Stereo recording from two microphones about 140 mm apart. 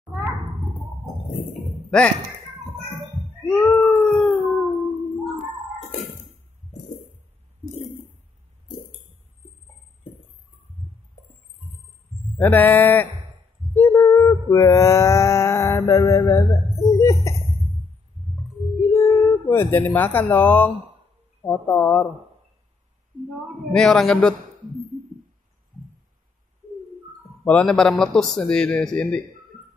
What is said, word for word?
Nek. Nenek. Halo, wah, bawa bawa. Halo, wah, jangan dimakan dong, kotor. Nih orang gendut. Balonnya barang meletus di, di si Indi.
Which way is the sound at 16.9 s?
20° left (ahead or behind).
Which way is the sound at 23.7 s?
5° left (ahead or behind).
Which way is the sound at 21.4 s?
15° left (ahead or behind).